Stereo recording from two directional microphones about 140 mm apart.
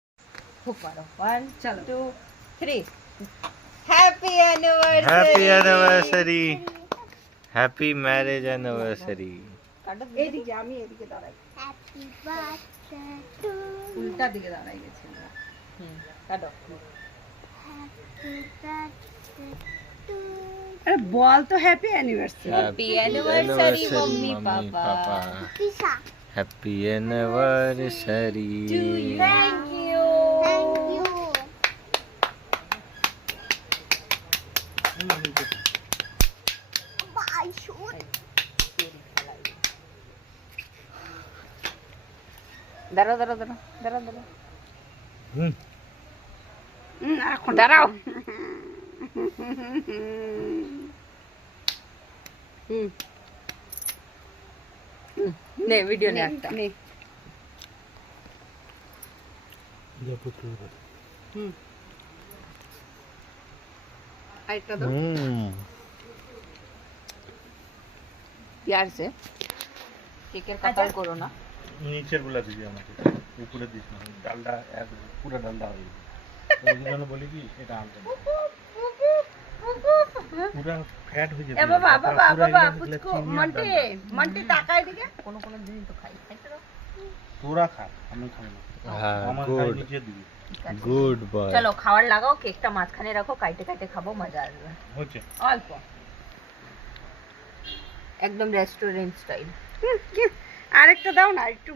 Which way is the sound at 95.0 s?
45° left (ahead or behind).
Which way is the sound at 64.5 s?
10° left (ahead or behind).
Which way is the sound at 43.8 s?
20° right (ahead or behind).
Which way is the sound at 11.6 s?
20° right (ahead or behind).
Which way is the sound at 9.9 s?
55° left (ahead or behind).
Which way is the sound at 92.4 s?
15° left (ahead or behind).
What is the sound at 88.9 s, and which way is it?
Speech, 30° left (ahead or behind).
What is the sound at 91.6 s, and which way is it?
Speech, 5° right (ahead or behind).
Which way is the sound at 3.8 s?
60° left (ahead or behind).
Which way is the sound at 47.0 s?
15° left (ahead or behind).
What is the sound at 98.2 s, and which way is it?
Speech, 90° right.